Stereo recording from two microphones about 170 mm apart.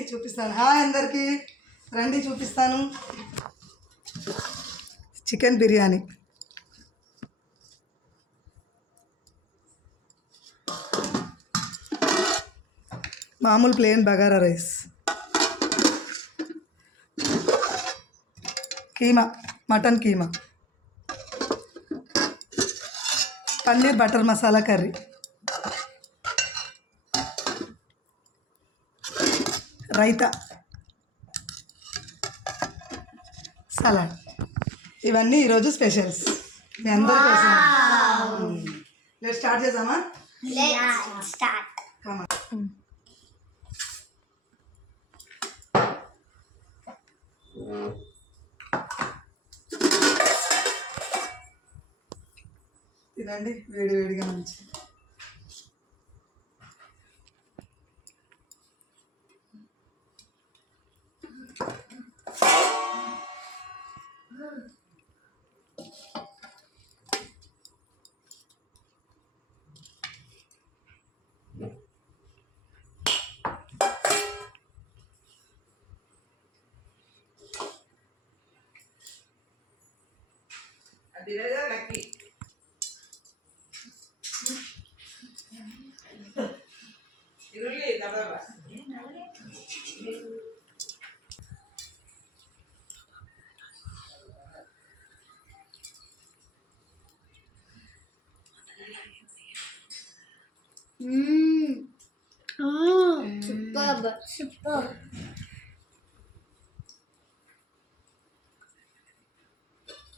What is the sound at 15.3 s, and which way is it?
Music, 35° left (ahead or behind).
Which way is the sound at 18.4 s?
45° left (ahead or behind).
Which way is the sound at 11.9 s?
Centre (ahead or behind).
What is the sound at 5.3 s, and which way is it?
Speech, 90° left.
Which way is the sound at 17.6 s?
5° right (ahead or behind).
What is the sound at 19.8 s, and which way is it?
Speech, 75° left (ahead or behind).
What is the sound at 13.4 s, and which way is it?
Speech, 90° left.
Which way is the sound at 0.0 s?
25° left (ahead or behind).